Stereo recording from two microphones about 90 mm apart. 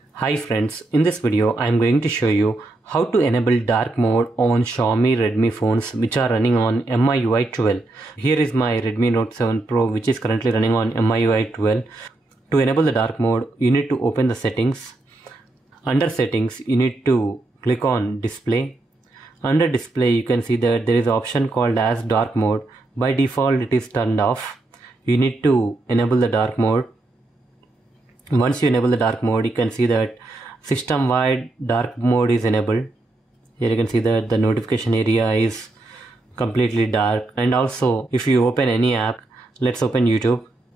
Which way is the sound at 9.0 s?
30° left (ahead or behind).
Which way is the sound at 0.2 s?
10° left (ahead or behind).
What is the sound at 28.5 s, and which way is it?
Speech, 10° left (ahead or behind).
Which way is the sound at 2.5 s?
15° left (ahead or behind).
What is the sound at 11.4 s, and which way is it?
Speech, 5° left (ahead or behind).